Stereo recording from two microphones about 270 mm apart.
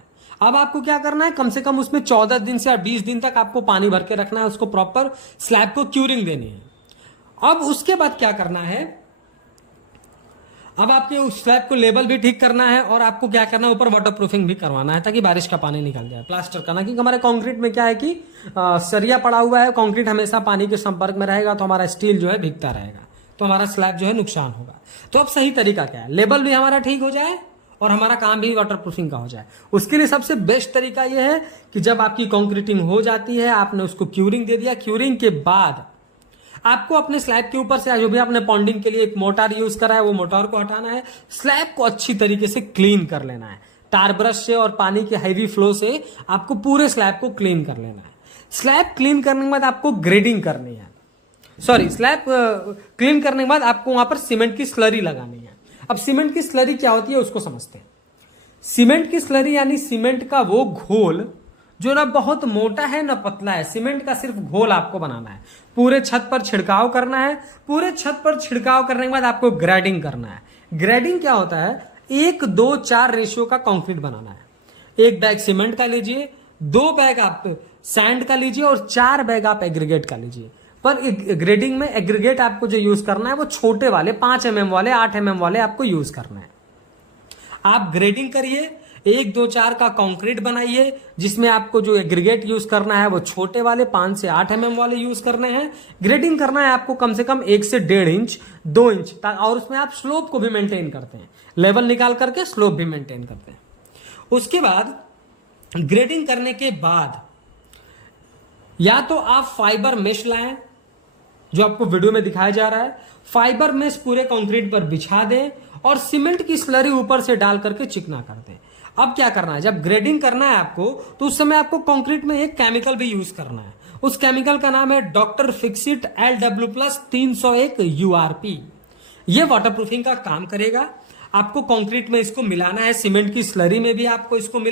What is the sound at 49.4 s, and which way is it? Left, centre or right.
A man's voice, centre.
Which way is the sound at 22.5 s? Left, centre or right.
Right.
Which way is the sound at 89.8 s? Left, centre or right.
Right.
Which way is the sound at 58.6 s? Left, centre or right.
Centre.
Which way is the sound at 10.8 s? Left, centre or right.
Right.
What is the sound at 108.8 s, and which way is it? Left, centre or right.
A man's voice, centre.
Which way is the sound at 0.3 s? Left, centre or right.
Right.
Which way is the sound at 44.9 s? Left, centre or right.
Centre.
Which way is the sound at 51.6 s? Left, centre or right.
Centre.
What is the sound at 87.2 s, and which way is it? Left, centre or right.
Speech, centre.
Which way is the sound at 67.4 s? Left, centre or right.
Centre.